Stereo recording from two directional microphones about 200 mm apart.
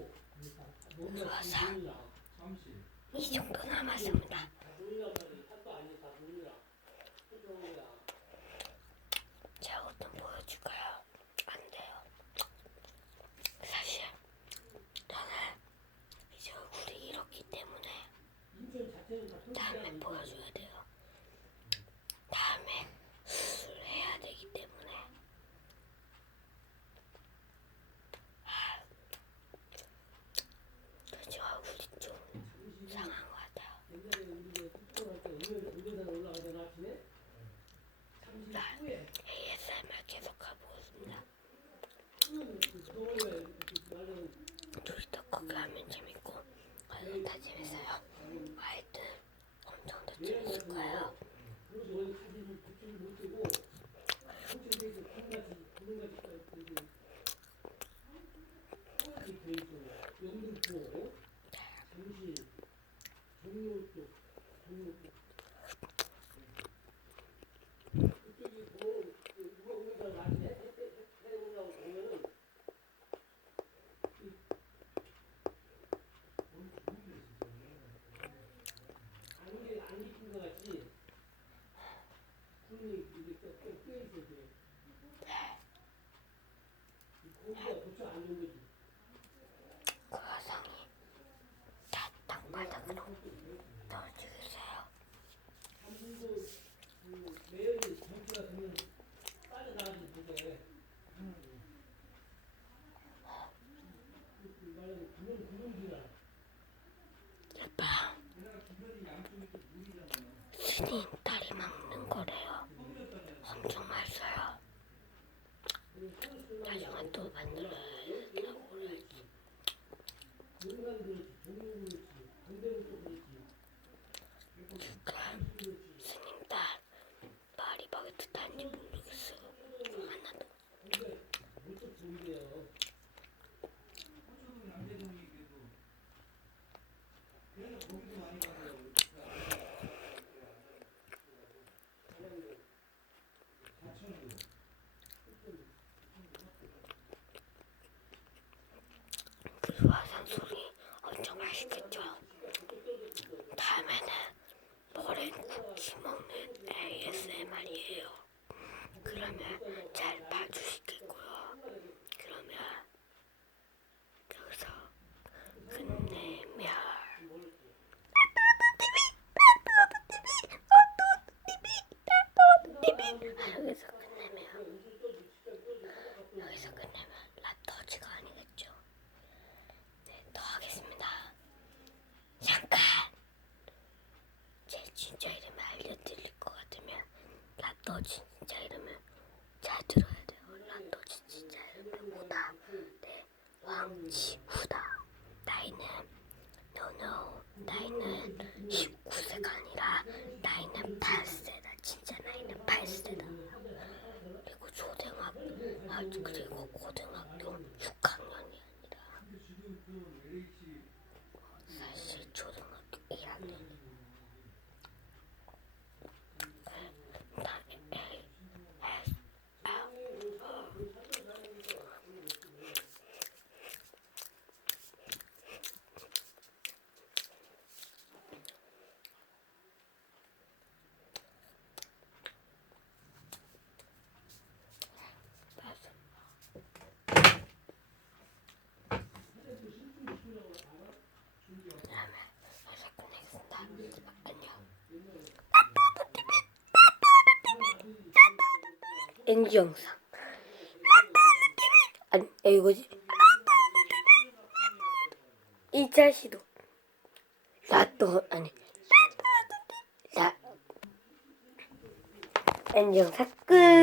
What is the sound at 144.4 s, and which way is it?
Biting, 30° left (ahead or behind).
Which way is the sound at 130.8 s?
30° left (ahead or behind).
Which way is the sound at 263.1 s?
Centre (ahead or behind).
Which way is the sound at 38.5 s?
30° left (ahead or behind).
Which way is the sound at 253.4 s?
20° right (ahead or behind).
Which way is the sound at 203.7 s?
30° left (ahead or behind).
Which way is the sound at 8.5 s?
35° left (ahead or behind).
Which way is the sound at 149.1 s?
35° left (ahead or behind).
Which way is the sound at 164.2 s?
35° left (ahead or behind).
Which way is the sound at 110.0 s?
30° left (ahead or behind).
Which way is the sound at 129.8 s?
30° left (ahead or behind).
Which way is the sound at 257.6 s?
15° right (ahead or behind).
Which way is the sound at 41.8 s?
30° left (ahead or behind).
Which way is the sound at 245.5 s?
15° right (ahead or behind).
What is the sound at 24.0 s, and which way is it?
Whispering, 30° left (ahead or behind).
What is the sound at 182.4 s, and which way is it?
Sneeze, 30° left (ahead or behind).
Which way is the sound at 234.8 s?
25° left (ahead or behind).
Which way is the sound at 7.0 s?
35° left (ahead or behind).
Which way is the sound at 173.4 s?
20° left (ahead or behind).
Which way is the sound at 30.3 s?
30° left (ahead or behind).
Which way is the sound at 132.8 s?
30° left (ahead or behind).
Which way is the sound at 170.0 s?
15° right (ahead or behind).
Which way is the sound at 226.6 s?
35° left (ahead or behind).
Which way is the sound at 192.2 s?
15° left (ahead or behind).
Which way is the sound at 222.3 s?
35° left (ahead or behind).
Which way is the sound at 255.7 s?
10° left (ahead or behind).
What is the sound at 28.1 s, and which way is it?
Gasp, 30° left (ahead or behind).